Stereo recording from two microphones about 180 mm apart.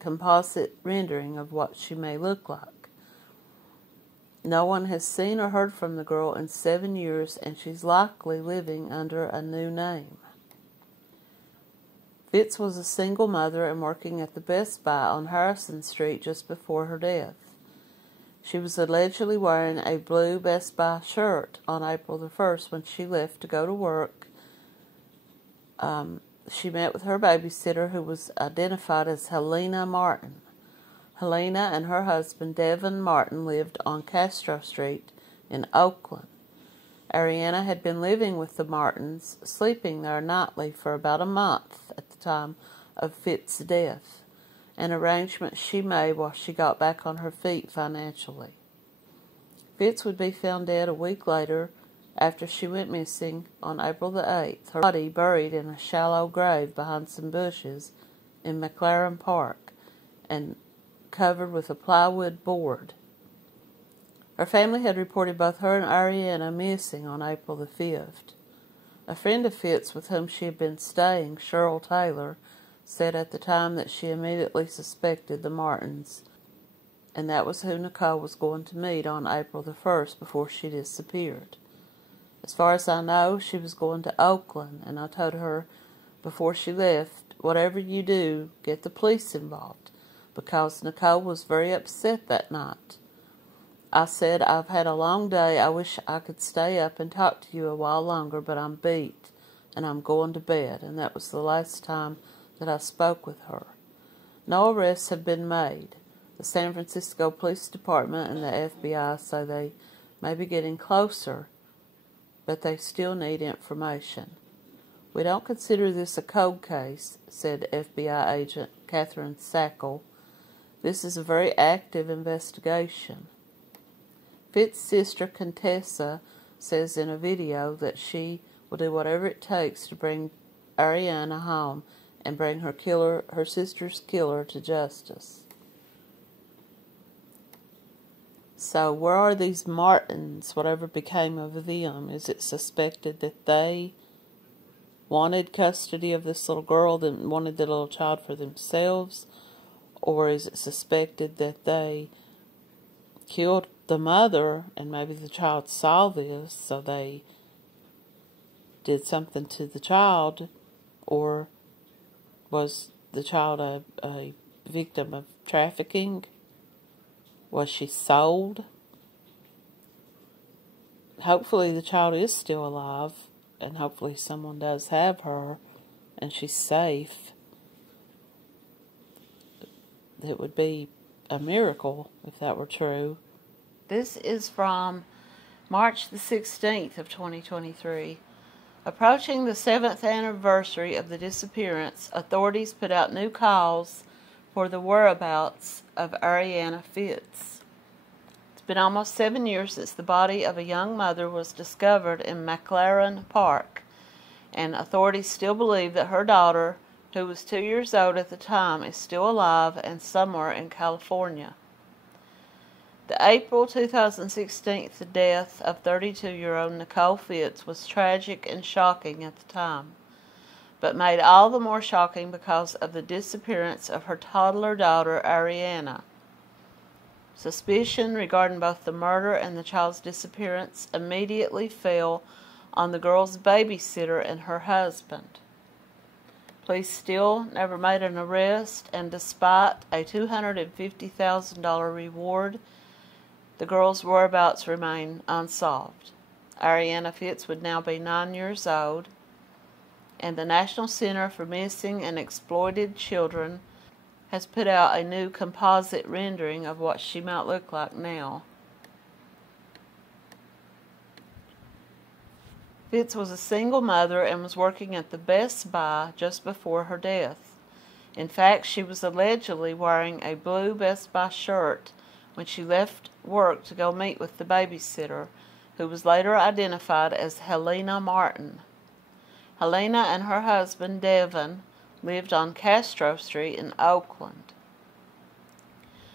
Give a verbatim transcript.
composite rendering of what she may look like. No one has seen or heard from the girl in seven years, and she's likely living under a new name. Fitz was a single mother and working at the Best Buy on Harrison Street just before her death. She was allegedly wearing a blue Best Buy shirt on April the first when she left to go to work. Um, she met with her babysitter, who was identified as Helena Martin. Helena and her husband, Devin Martin, lived on Castro Street in Oakland. Ariana had been living with the Martins, sleeping there nightly for about a month at the time of Fitz's death, an arrangement she made while she got back on her feet financially. Fitz would be found dead a week later after she went missing on April the eighth, her body buried in a shallow grave behind some bushes in McLaren Park and covered with a plywood board. Her family had reported both her and Ariana missing on April the fifth. A friend of Fitz with whom she had been staying, Cheryl Taylor, said at the time that she immediately suspected the Martins, and that was who Nicole was going to meet on April the first before she disappeared. As far as I know, she was going to Oakland, and I told her before she left, whatever you do, get the police involved, because Nicole was very upset that night. I said, I've had a long day. I wish I could stay up and talk to you a while longer, but I'm beat, and I'm going to bed. And that was the last time that I spoke with her. No arrests have been made. The San Francisco Police Department and the F B I say they may be getting closer, but they still need information. We don't consider this a cold case, said F B I agent Catherine Sackle. This is a very active investigation. Fitz's sister, Contessa, says in a video that she will do whatever it takes to bring Ariana home and bring her killer, her sister's killer, to justice. So where are these Martins, whatever became of them? Is it suspected that they wanted custody of this little girl, that wanted the little child for themselves? Or is it suspected that they killed the mother and maybe the child saw this, so they did something to the child? Or was the child a, a victim of trafficking? Was she sold? Hopefully the child is still alive, and hopefully someone does have her and she's safe. It would be a miracle if that were true. This is from March the sixteenth of twenty twenty-three. Approaching the seventh anniversary of the disappearance, authorities put out new calls for the whereabouts of Ariana Fitz. It's been almost seven years since the body of a young mother was discovered in McLaren Park, and authorities still believe that her daughter, who was two years old at the time, is still alive and somewhere in California. The April two thousand sixteen death of thirty-two-year-old Nicole Fitz was tragic and shocking at the time, but made all the more shocking because of the disappearance of her toddler daughter, Ariana. Suspicion regarding both the murder and the child's disappearance immediately fell on the girl's babysitter and her husband. Police still never made an arrest, and despite a two hundred fifty thousand dollar reward, the girl's whereabouts remain unsolved. Ariana Fitz would now be nine years old, and the National Center for Missing and Exploited Children has put out a new composite rendering of what she might look like now. Fitz was a single mother and was working at the Best Buy just before her death. In fact, she was allegedly wearing a blue Best Buy shirt when she left work to go meet with the babysitter, who was later identified as Helena Martin. Helena and her husband, Devin, lived on Castro Street in Oakland.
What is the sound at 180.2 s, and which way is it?
Speech, 25° left (ahead or behind).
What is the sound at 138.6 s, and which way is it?
A woman's voice, 20° left (ahead or behind).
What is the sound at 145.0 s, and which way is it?
Speech, 25° left (ahead or behind).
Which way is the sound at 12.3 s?
20° left (ahead or behind).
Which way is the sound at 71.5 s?
15° left (ahead or behind).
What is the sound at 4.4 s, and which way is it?
Speech, 15° left (ahead or behind).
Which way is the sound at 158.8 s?
25° left (ahead or behind).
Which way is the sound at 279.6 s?
5° left (ahead or behind).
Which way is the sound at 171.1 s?
25° left (ahead or behind).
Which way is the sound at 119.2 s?
15° left (ahead or behind).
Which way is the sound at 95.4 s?
20° left (ahead or behind).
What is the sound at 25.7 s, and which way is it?
Speech, 20° left (ahead or behind).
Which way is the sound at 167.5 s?
25° left (ahead or behind).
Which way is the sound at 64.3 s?
20° left (ahead or behind).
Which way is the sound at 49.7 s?
20° left (ahead or behind).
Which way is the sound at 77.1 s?
20° left (ahead or behind).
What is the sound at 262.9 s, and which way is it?
Speech, 5° left (ahead or behind).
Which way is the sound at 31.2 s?
20° left (ahead or behind).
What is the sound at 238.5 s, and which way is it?
A woman's voice, 5° left (ahead or behind).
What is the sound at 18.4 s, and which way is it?
Speech, 15° left (ahead or behind).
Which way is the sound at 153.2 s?
25° left (ahead or behind).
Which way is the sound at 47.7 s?
20° left (ahead or behind).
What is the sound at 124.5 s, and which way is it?
A woman's voice, 20° left (ahead or behind).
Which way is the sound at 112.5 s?
20° left (ahead or behind).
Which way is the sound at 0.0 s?
20° left (ahead or behind).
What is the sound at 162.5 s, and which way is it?
Speech, 25° left (ahead or behind).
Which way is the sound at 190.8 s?
5° left (ahead or behind).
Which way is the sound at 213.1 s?
5° left (ahead or behind).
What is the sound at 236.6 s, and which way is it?
Speech, 5° left (ahead or behind).